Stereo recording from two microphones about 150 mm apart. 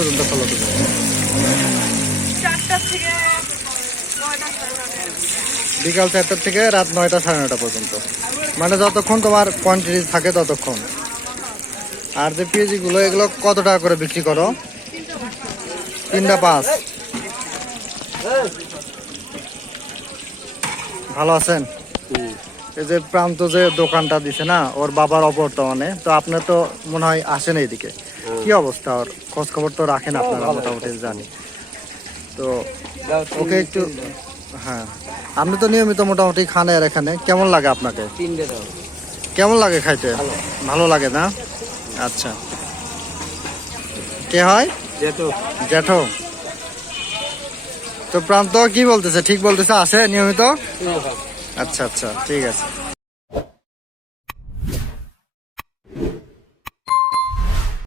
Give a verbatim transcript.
বিকাল চারটা থেকে রাত নয়টা সাড়ে নয়টা পর্যন্ত, মানে যতক্ষণ তোমার কোয়ান্টিটি থাকে ততক্ষণ। আর যে পেঁয়াজি গুলো এগুলো কত টাকা করে বিক্রি করো? তিনটা পাঁচ। ভালো আছেন? এই যে প্রান্ত যে দোকানটা দিছে না, ওর বাবার অবর্তমানে, তো আপনার তো মনে হয় আসেন এইদিকে, কি অবস্থা ওর? খোঁজ খবর তো রাখেন আপনারা মোটামুটি জানি তো। ওকে একটু, হ্যাঁ আপনি তো নিয়মিত মোটামুটি খান আর এখানে, কেমন লাগে আপনাকে? কেমন লাগে খাইতে? ভালো লাগে না? আচ্ছা, কে হয়? জ্যাঠো। তো প্রান্ত কি বলতেছে? ঠিক বলতেছে, আসে নিয়মিত? আচ্ছা আচ্ছা, ঠিক আছে।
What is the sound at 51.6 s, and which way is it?
Speech, centre (ahead or behind).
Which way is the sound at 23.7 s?
5° right (ahead or behind).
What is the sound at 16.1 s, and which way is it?
Speech, 10° left (ahead or behind).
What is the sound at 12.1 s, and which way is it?
Speech, 5° right (ahead or behind).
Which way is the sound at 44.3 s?
5° right (ahead or behind).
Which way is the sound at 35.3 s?
20° right (ahead or behind).